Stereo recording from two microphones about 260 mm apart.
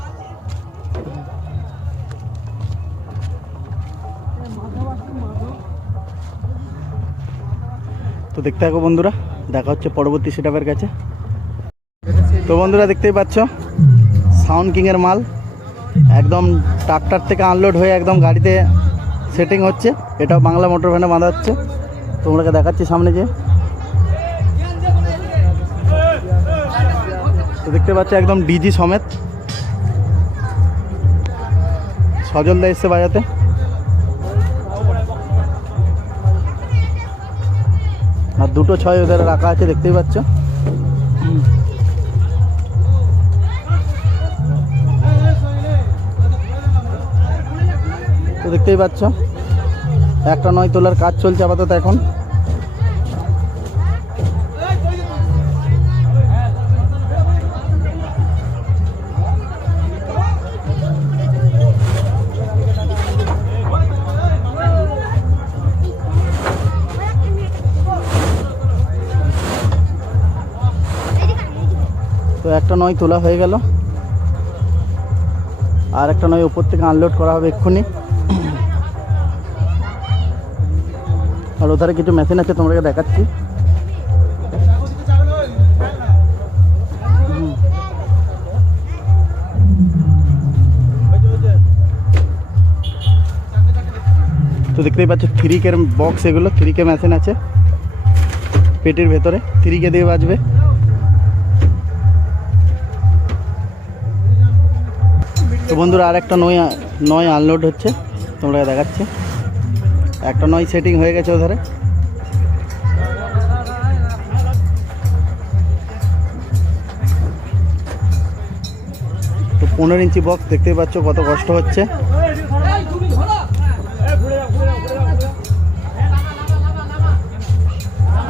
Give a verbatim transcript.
তো দেখতে থাকো বন্ধুরা, দেখা হচ্ছে পরবর্তী সেটআপের কাছে। তো বন্ধুরা দেখতেই পাচ্ছ সাউন্ড কিংয়ের মাল একদম ট্রাক্টর থেকে আনলোড হয়ে একদম গাড়িতে সেটিং হচ্ছে। এটাও বাংলা মোটর ভ্যানে বাঁধা হচ্ছে, তোমরাকে দেখাচ্ছি সামনে যে। তো দেখতে পাচ্ছ একদম ডিজি সমেত সজলদা এসছে বাজাতে। আর দুটো ছয় ওদের রাখা আছে দেখতেই পাচ্ছ। তো দেখতেই পাচ্ছ একটা নয় তোলার কাজ চলছে আপাতত এখন। তো একটা নয় তোলা হয়ে গেল, আর একটা নয় উপর থেকে আনলোড করা হবে এক্ষুনি। আর ওধারে কিছু মেশিন আছে তোমাকে দেখাচ্ছি। তো দেখতেই পাচ্ছ থ্রি কে বক্স, এগুলো থ্রি কে মেশিন আছে পেটির ভেতরে, থ্রি কে দিয়ে বাজবে। তো বন্ধুরা আর একটা নয় নয় আনলোড হচ্ছে তোমরা দেখাচ্ছে। একটা নয় সেটিং হয়ে গেছে ওধারে। তো পনেরো ইঞ্চি বক্স দেখতেই পাচ্ছ কত কষ্ট হচ্ছে।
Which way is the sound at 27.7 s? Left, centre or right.
Centre.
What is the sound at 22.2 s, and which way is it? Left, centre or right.
A man's voice, centre.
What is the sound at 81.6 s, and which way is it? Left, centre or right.
A man's voice, centre.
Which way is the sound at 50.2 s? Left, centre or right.
Centre.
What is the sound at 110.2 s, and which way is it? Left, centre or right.
Speech, centre.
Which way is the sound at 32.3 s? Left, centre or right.
Centre.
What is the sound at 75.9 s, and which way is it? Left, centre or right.
A man's voice, centre.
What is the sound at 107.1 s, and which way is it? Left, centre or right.
Speech, centre.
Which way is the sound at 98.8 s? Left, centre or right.
Centre.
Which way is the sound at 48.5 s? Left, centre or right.
Centre.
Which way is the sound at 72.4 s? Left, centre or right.
Centre.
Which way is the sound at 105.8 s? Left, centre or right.
Centre.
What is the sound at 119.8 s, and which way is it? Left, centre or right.
Speech, centre.